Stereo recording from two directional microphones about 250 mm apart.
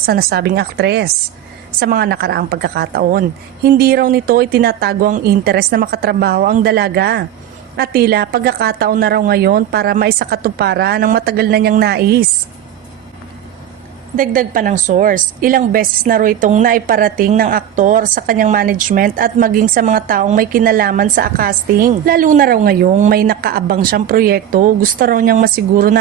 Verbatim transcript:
sa nasabing aktres. Sa mga nakaraang pagkakataon, hindi raw nito itinatago ang interes na makatrabaho ang dalaga. At tila pagkakataon na raw ngayon para maisakatuparan ng matagal na niyang nais. Dagdag pa ng source, ilang beses na raw itong naiparating ng aktor sa kanyang management at maging sa mga taong may kinalaman sa casting. Lalo na raw ngayong may nakaabang siyang proyekto, gusto raw niyang masiguro na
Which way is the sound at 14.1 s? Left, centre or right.
Right.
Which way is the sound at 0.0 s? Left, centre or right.
Right.